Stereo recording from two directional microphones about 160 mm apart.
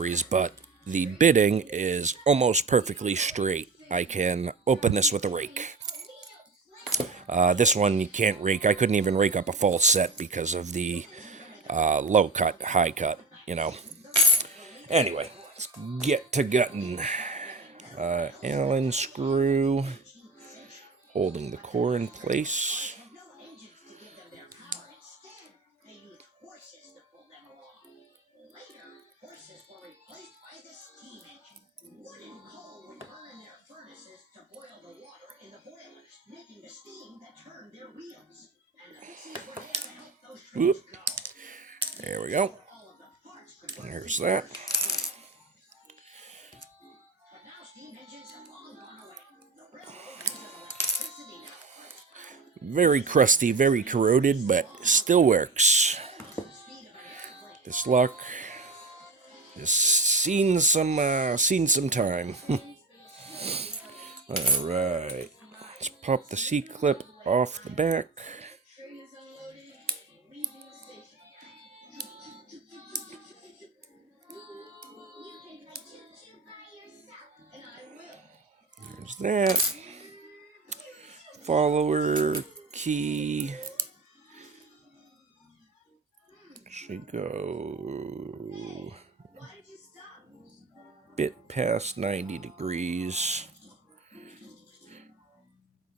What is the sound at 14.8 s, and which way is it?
Speech, 40° right (ahead or behind).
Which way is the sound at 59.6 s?
50° right (ahead or behind).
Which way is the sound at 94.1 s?
45° right (ahead or behind).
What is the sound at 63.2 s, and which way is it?
Coin, 40° right (ahead or behind).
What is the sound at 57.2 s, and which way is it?
Music, 55° right (ahead or behind).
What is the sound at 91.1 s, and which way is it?
Speech, 45° right (ahead or behind).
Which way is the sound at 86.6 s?
45° right (ahead or behind).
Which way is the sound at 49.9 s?
45° right (ahead or behind).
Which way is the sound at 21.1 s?
45° right (ahead or behind).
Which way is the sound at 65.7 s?
50° right (ahead or behind).